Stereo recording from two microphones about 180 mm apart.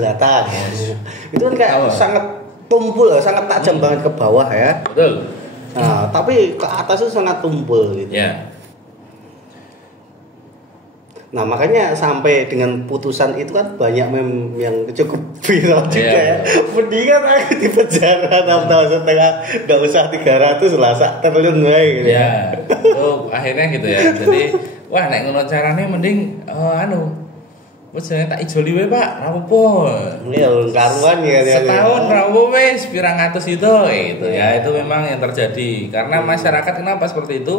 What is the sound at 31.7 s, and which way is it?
A man's voice, 50° left (ahead or behind).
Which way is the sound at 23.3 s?
50° left (ahead or behind).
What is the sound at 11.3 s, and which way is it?
A man's voice, 40° right (ahead or behind).